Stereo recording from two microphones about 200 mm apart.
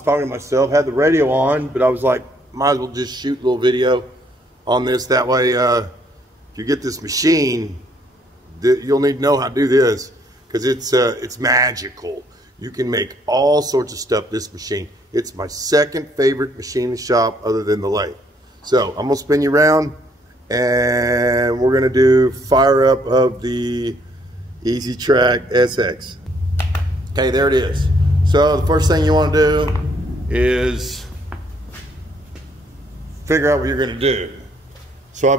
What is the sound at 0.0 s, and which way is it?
A man's voice, 10° right (ahead or behind).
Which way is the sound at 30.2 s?
5° right (ahead or behind).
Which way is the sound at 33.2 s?
15° right (ahead or behind).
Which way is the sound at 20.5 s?
15° right (ahead or behind).